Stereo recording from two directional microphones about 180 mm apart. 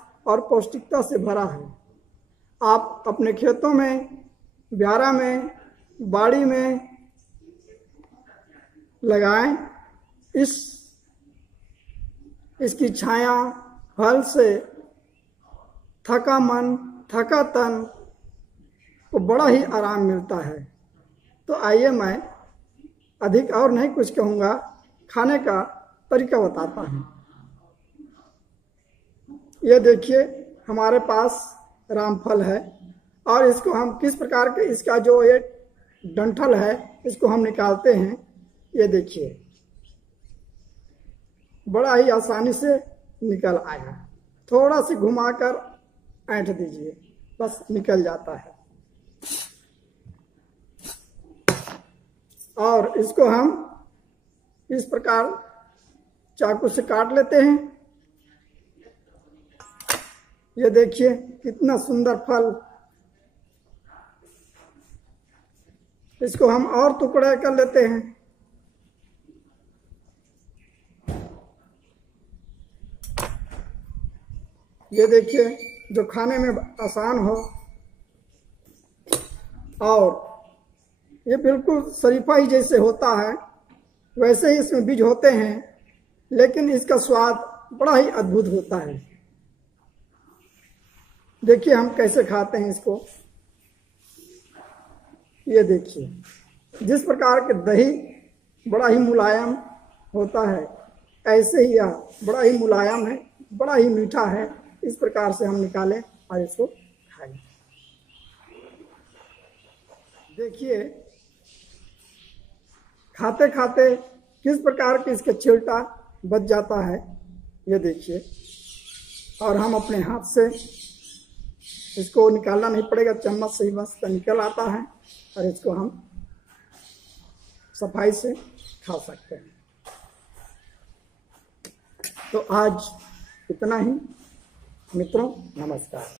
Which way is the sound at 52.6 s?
5° left (ahead or behind).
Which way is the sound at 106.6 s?
5° left (ahead or behind).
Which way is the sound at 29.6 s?
5° left (ahead or behind).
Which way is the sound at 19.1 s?
5° left (ahead or behind).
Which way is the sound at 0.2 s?
5° left (ahead or behind).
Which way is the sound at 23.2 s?
5° left (ahead or behind).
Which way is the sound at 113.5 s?
5° left (ahead or behind).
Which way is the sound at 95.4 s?
5° left (ahead or behind).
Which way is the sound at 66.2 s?
5° left (ahead or behind).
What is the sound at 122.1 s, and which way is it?
Speech, 5° left (ahead or behind).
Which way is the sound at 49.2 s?
30° left (ahead or behind).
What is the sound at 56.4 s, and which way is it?
A woman's voice, 5° left (ahead or behind).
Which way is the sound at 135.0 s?
Centre (ahead or behind).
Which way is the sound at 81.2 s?
5° left (ahead or behind).